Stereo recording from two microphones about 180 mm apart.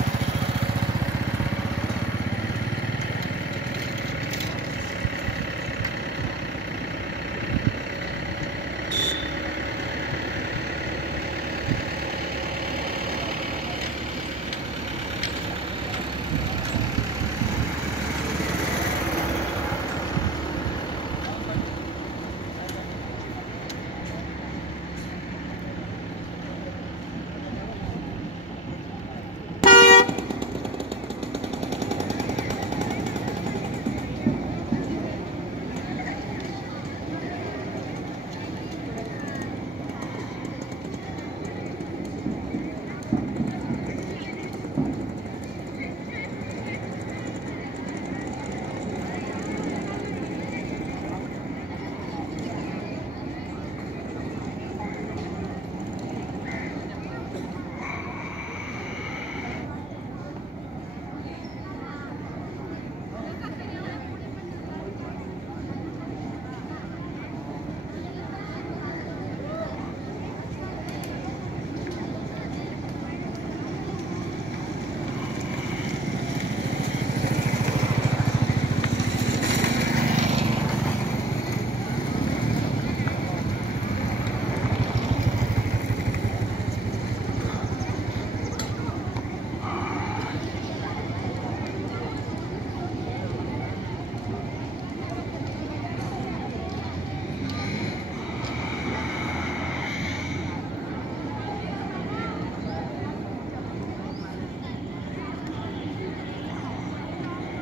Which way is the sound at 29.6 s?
40° left (ahead or behind).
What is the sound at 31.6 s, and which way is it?
Jackhammer, 35° right (ahead or behind).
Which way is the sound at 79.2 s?
90° right.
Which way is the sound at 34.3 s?
35° right (ahead or behind).